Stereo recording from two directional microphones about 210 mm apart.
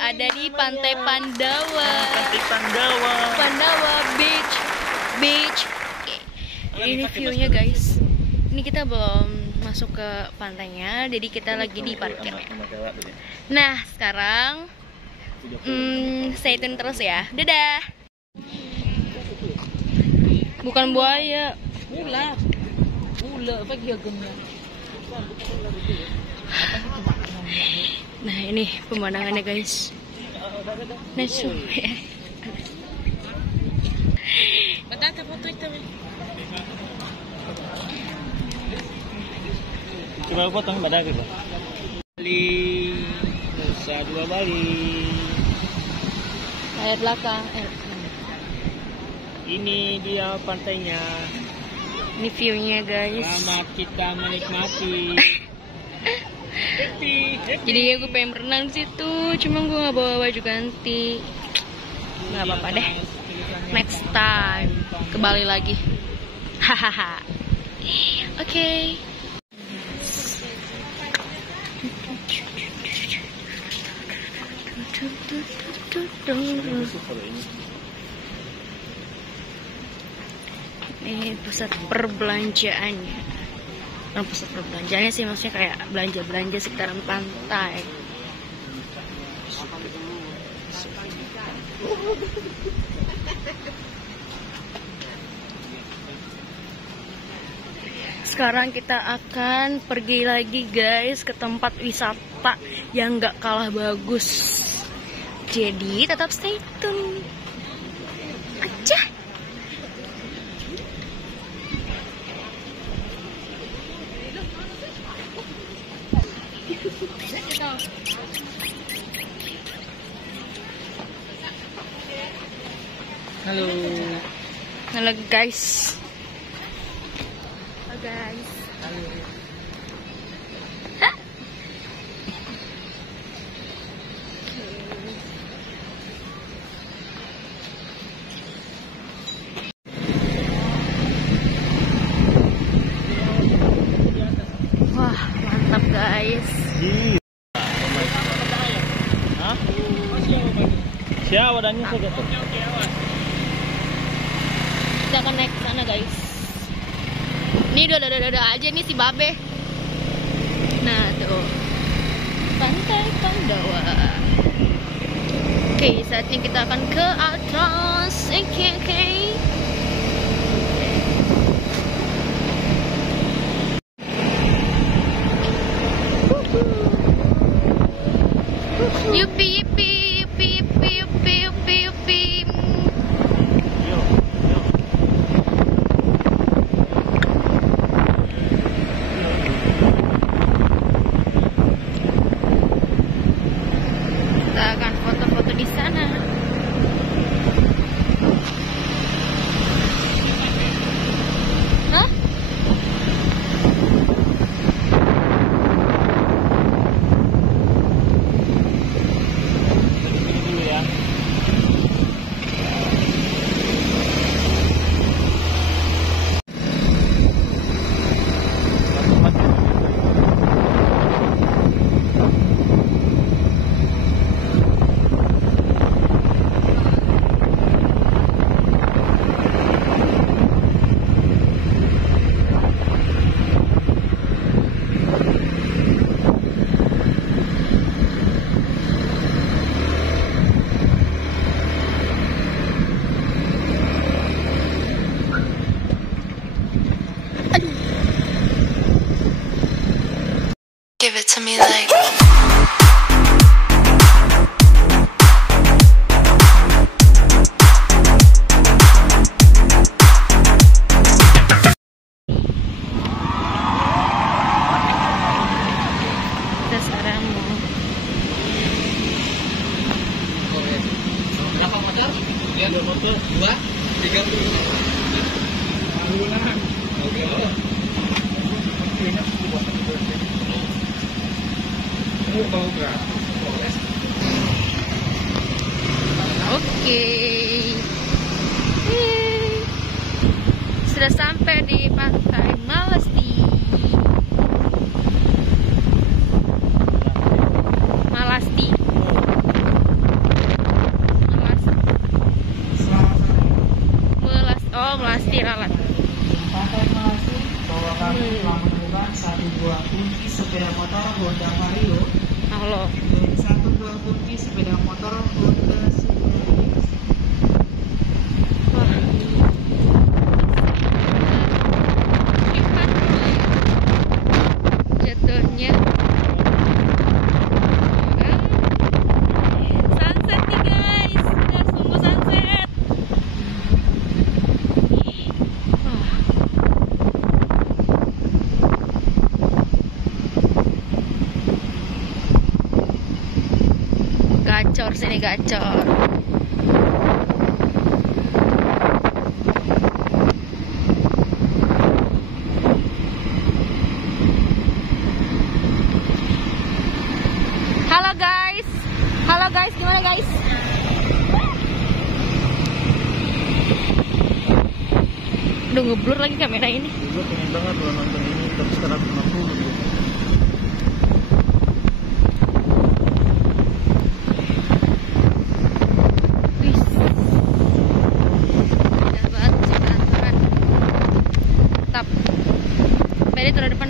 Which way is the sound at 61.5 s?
5° right (ahead or behind).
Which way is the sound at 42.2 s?
55° right (ahead or behind).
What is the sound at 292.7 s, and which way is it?
Vehicle, 15° right (ahead or behind).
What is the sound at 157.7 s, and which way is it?
Speech, 20° right (ahead or behind).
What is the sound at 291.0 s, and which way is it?
Speech, 15° right (ahead or behind).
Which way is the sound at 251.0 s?
Centre (ahead or behind).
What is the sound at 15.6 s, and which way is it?
Speech, 5° right (ahead or behind).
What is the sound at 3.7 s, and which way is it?
Applause, centre (ahead or behind).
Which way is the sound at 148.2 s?
5° left (ahead or behind).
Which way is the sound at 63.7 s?
10° right (ahead or behind).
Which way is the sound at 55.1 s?
10° right (ahead or behind).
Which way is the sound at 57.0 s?
50° right (ahead or behind).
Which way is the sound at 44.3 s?
35° right (ahead or behind).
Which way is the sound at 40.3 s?
30° right (ahead or behind).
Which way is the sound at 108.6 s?
15° right (ahead or behind).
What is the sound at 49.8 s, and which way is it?
Speech, 20° right (ahead or behind).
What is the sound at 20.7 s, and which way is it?
Speech, 10° right (ahead or behind).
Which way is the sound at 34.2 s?
5° right (ahead or behind).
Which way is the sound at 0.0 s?
Centre (ahead or behind).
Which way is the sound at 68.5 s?
Centre (ahead or behind).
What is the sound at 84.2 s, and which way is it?
A woman's voice, centre (ahead or behind).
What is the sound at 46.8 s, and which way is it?
Speech, 20° right (ahead or behind).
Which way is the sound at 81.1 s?
10° right (ahead or behind).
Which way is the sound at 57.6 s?
5° right (ahead or behind).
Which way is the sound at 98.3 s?
10° right (ahead or behind).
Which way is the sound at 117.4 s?
Centre (ahead or behind).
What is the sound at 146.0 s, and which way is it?
Vehicle, 10° left (ahead or behind).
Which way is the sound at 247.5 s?
Centre (ahead or behind).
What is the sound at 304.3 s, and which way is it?
Boat, centre (ahead or behind).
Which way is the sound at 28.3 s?
Centre (ahead or behind).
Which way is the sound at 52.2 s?
10° right (ahead or behind).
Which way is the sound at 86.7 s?
Centre (ahead or behind).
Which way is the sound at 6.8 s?
10° right (ahead or behind).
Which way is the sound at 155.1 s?
25° left (ahead or behind).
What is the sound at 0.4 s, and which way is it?
Speech, 5° left (ahead or behind).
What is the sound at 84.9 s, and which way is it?
A woman's voice, 10° right (ahead or behind).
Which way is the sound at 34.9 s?
50° right (ahead or behind).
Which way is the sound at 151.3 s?
35° right (ahead or behind).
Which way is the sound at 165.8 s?
5° right (ahead or behind).